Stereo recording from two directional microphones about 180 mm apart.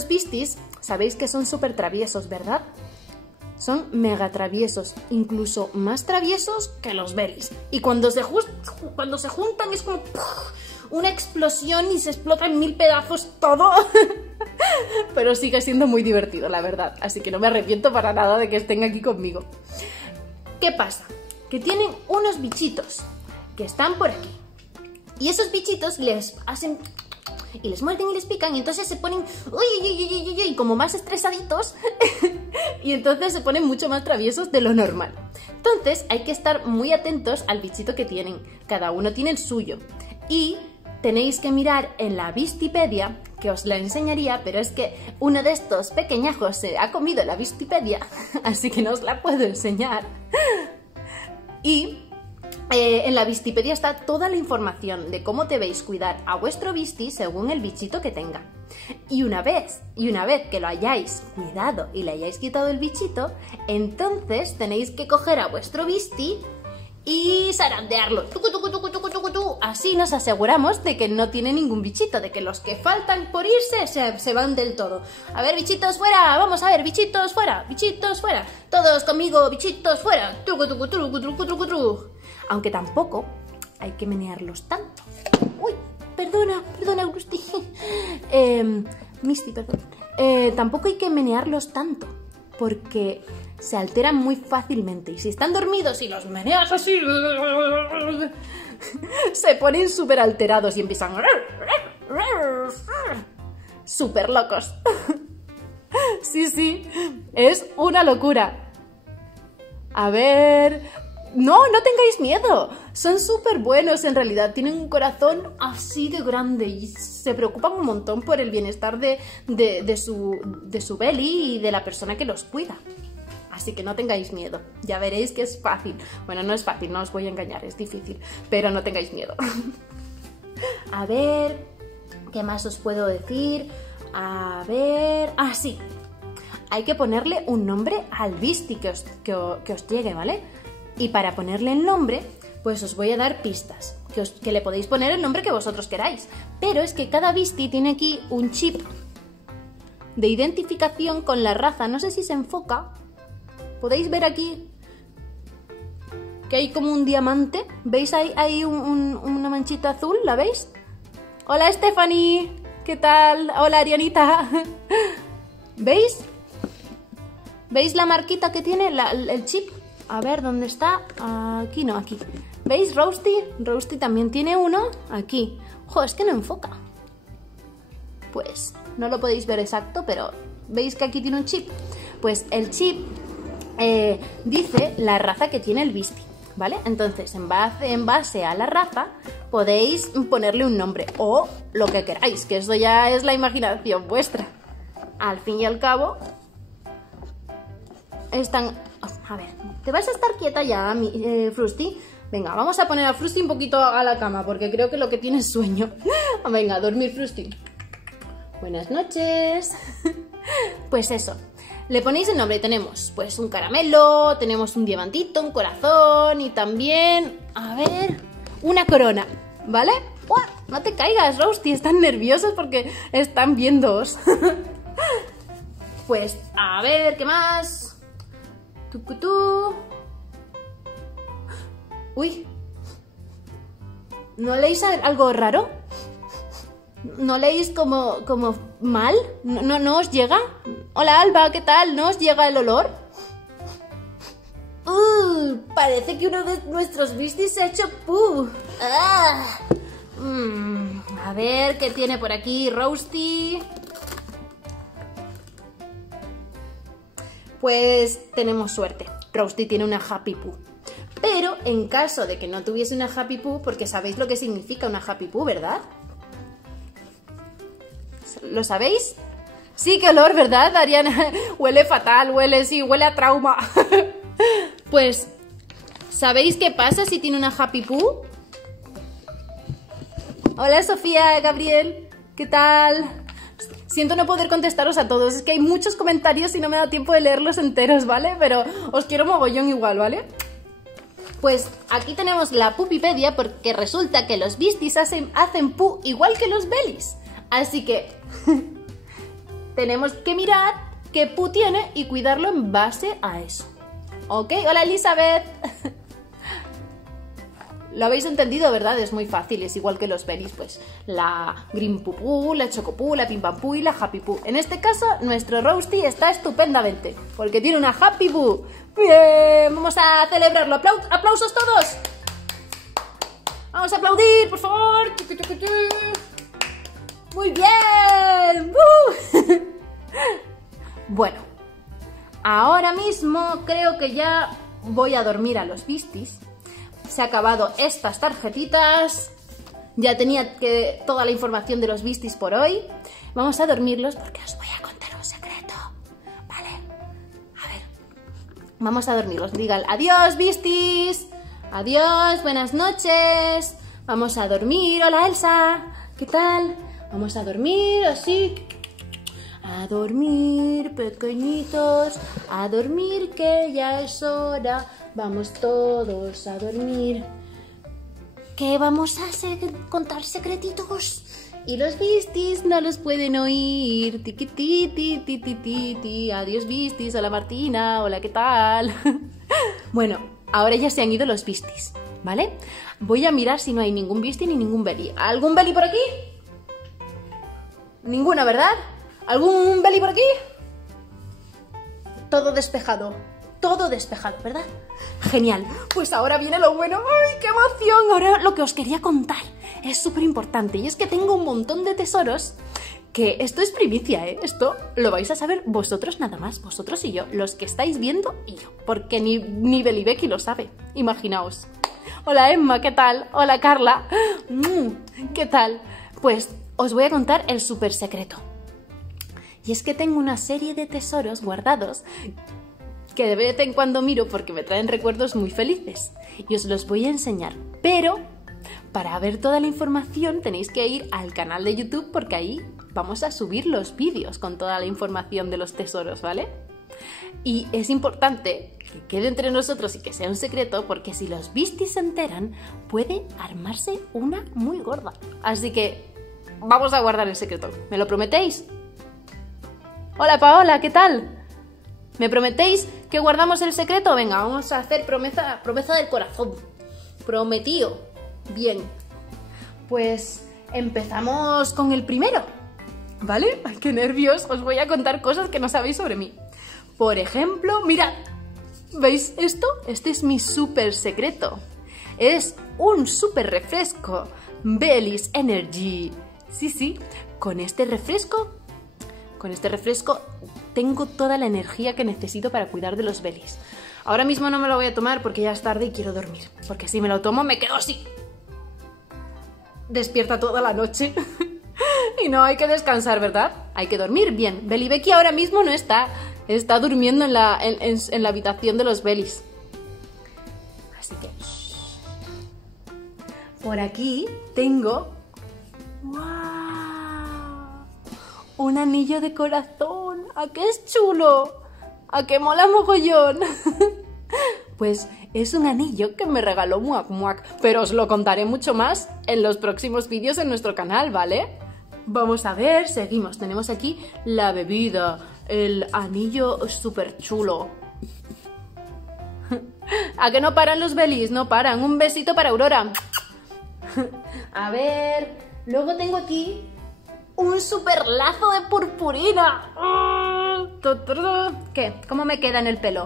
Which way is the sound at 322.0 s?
35° right (ahead or behind).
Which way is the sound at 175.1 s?
25° left (ahead or behind).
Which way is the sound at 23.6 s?
15° right (ahead or behind).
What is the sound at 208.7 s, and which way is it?
A woman's voice, 20° right (ahead or behind).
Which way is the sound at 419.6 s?
15° right (ahead or behind).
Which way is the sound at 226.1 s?
15° right (ahead or behind).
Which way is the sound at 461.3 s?
15° right (ahead or behind).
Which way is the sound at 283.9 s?
20° right (ahead or behind).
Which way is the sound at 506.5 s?
15° right (ahead or behind).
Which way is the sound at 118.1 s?
15° right (ahead or behind).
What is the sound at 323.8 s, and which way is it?
Speech, 15° right (ahead or behind).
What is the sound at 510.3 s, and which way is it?
A woman's voice, 15° right (ahead or behind).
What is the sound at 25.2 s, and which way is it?
Speech, 15° right (ahead or behind).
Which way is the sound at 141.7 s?
15° right (ahead or behind).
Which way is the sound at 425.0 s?
15° right (ahead or behind).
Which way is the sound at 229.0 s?
15° right (ahead or behind).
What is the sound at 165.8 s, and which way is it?
A woman's voice, 20° right (ahead or behind).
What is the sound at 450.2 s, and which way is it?
A woman's voice, 10° right (ahead or behind).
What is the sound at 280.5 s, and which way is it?
A woman's voice, 15° right (ahead or behind).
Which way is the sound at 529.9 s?
10° right (ahead or behind).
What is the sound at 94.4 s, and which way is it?
A woman's voice, 15° right (ahead or behind).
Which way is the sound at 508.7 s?
20° right (ahead or behind).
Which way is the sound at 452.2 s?
10° right (ahead or behind).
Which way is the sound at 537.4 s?
20° right (ahead or behind).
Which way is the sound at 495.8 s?
15° right (ahead or behind).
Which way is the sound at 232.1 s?
15° right (ahead or behind).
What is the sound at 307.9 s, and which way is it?
A woman's voice, 20° right (ahead or behind).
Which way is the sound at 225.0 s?
15° right (ahead or behind).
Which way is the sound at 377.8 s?
15° right (ahead or behind).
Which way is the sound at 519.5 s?
10° right (ahead or behind).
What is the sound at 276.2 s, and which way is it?
A woman's voice, 20° right (ahead or behind).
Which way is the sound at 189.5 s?
15° right (ahead or behind).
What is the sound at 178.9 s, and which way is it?
A woman's voice, 20° right (ahead or behind).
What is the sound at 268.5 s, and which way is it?
A woman's voice, 15° right (ahead or behind).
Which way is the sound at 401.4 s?
20° right (ahead or behind).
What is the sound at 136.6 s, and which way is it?
A woman's voice, 20° right (ahead or behind).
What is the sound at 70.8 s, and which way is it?
A woman's voice, 15° right (ahead or behind).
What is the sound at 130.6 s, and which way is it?
A woman's voice, 20° right (ahead or behind).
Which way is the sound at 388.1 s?
15° right (ahead or behind).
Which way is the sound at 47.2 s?
15° right (ahead or behind).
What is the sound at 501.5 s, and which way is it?
Music, 20° left (ahead or behind).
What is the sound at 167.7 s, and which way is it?
A woman's voice, 15° right (ahead or behind).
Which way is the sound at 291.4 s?
15° right (ahead or behind).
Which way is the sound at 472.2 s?
15° right (ahead or behind).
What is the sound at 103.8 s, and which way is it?
A woman's voice, 15° right (ahead or behind).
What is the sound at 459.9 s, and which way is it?
Speech, 15° left (ahead or behind).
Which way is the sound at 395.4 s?
15° right (ahead or behind).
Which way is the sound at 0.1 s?
15° right (ahead or behind).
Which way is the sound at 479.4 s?
15° right (ahead or behind).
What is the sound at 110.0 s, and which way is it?
A woman's voice, 10° right (ahead or behind).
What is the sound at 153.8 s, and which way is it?
Speech, 15° right (ahead or behind).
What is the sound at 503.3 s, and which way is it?
Speech, 10° right (ahead or behind).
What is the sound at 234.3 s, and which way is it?
Speech, 20° right (ahead or behind).